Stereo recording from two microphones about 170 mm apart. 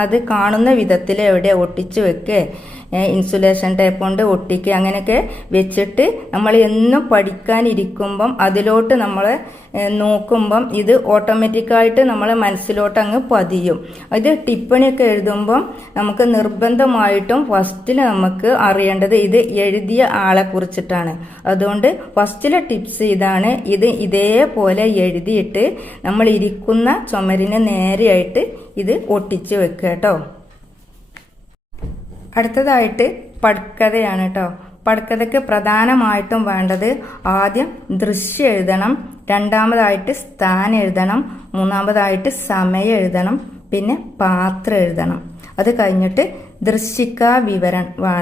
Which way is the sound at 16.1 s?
15° left (ahead or behind).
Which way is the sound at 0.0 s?
5° left (ahead or behind).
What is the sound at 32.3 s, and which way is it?
A woman's voice, 15° left (ahead or behind).